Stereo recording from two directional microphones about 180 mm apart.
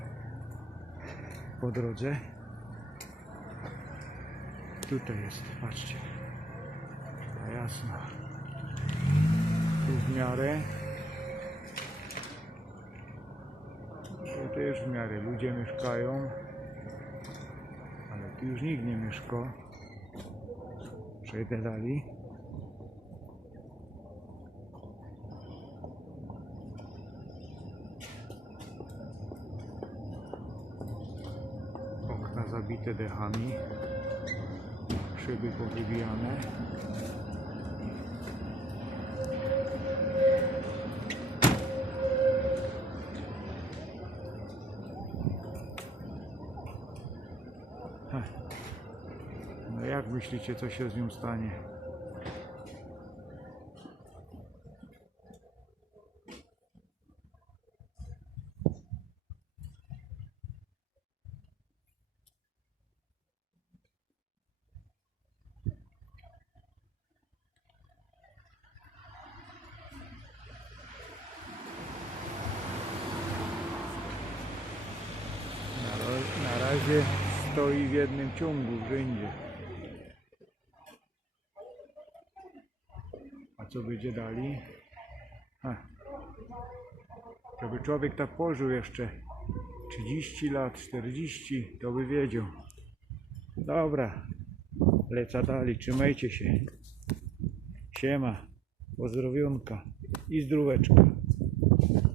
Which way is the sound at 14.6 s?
Centre (ahead or behind).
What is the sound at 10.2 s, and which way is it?
Speech, 20° right (ahead or behind).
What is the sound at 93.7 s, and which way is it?
Speech, 10° right (ahead or behind).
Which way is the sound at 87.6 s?
10° right (ahead or behind).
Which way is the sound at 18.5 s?
5° right (ahead or behind).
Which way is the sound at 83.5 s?
5° right (ahead or behind).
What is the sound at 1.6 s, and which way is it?
Speech, centre (ahead or behind).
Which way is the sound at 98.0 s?
5° right (ahead or behind).